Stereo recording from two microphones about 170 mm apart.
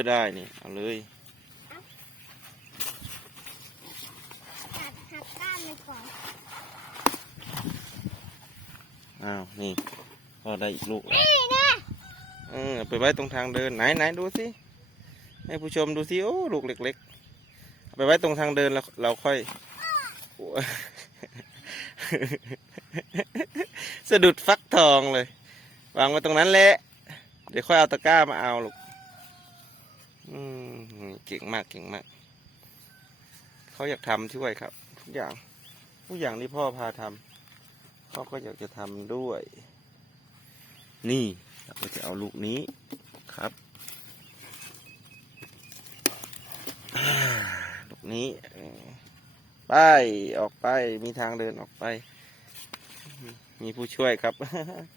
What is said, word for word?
ได้นี่เอาเลยตัดหักก้านเลยก่อนอ้าวนี่พอได้อีกลูกนี่นะเออไปไว้ตรงทางเดินไหนไหนดูสิให้ผู้ชมดูสิโอ้ลูกเล็กๆไปไว้ตรงทางเดินแล้วเราค่อยสะดุดฟักทองเลยวางไว้ตรงนั้นแหละเดี๋ยวค่อยเอาตะกร้ามาเอาลูกอืมเก่งมากเก่งมากเขาอยากทำช่วยครับทุกอย่างทุกอย่างที่พ่อพาทำเขาก็อยากจะทำด้วยนี่เราก็จะเอาลูกนี้ครับลูกนี้ไปออกไปมีทางเดินออกไปมีผู้ช่วยครับ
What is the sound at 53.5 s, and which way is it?
Speech, 5° left (ahead or behind).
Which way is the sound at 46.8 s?
40° left (ahead or behind).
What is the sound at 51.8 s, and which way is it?
Speech, 5° left (ahead or behind).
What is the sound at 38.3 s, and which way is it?
Speech, 10° left (ahead or behind).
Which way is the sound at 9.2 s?
30° left (ahead or behind).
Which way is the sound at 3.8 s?
25° left (ahead or behind).